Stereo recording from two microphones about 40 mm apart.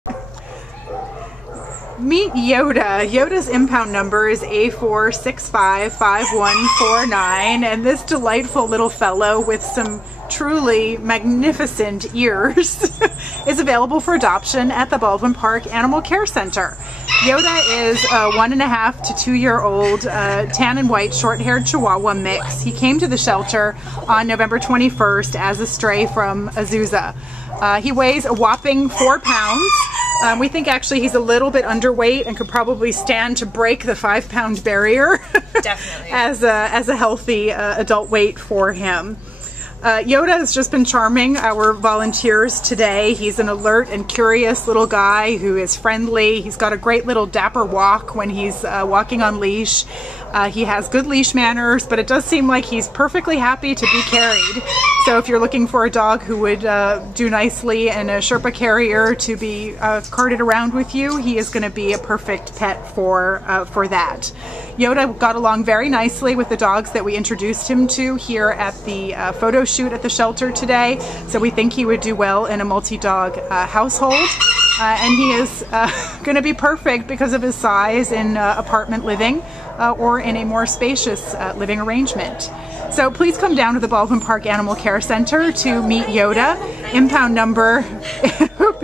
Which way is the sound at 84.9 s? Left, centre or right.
Right.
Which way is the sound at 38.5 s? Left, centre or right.
Right.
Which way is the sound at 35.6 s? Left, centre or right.
Centre.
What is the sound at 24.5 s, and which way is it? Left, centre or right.
Speech, right.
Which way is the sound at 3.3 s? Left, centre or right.
Centre.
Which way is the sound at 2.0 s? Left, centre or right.
Centre.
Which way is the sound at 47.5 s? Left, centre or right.
Right.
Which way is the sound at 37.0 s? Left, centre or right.
Centre.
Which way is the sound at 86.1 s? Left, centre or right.
Right.